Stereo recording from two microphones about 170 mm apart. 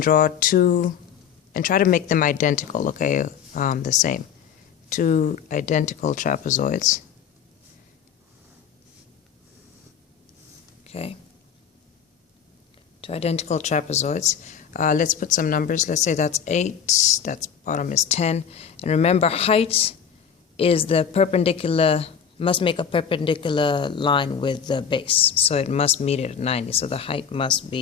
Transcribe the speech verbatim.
Draw two, and try to make them identical, okay, um, the same. Two identical trapezoids. Okay. Two identical trapezoids. Uh, let's put some numbers. Let's say that's eight, that's bottom is ten. And remember, height is the perpendicular, must make a perpendicular line with the base. So it must meet it at ninety. So the height must be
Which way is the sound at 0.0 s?
55° left (ahead or behind).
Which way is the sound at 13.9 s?
40° left (ahead or behind).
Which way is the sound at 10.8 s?
35° left (ahead or behind).